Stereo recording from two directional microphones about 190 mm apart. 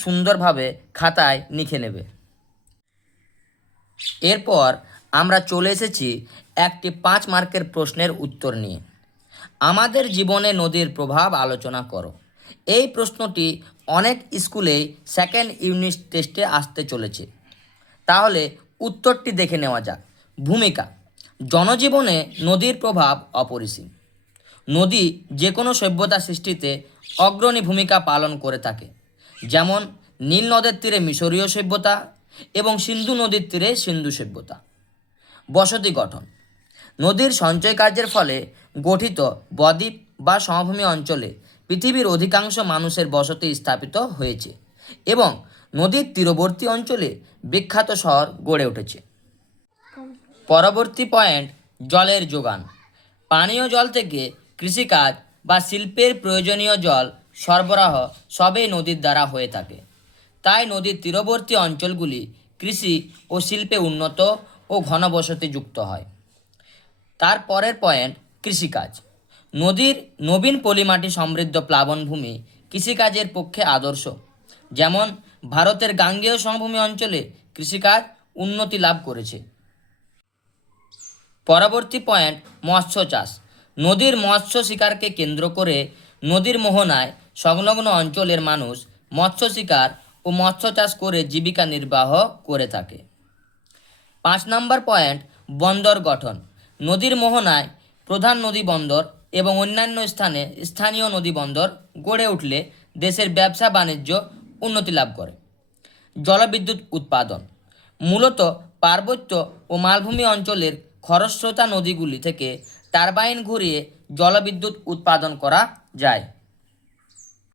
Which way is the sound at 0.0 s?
15° left (ahead or behind).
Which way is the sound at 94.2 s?
30° left (ahead or behind).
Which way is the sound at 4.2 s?
25° left (ahead or behind).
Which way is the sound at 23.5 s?
25° left (ahead or behind).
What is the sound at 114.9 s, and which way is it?
Speech, 15° left (ahead or behind).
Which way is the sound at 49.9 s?
Centre (ahead or behind).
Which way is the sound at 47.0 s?
20° left (ahead or behind).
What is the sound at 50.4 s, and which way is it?
Speech, 20° left (ahead or behind).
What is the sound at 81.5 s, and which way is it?
Speech, 30° left (ahead or behind).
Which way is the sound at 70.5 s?
30° left (ahead or behind).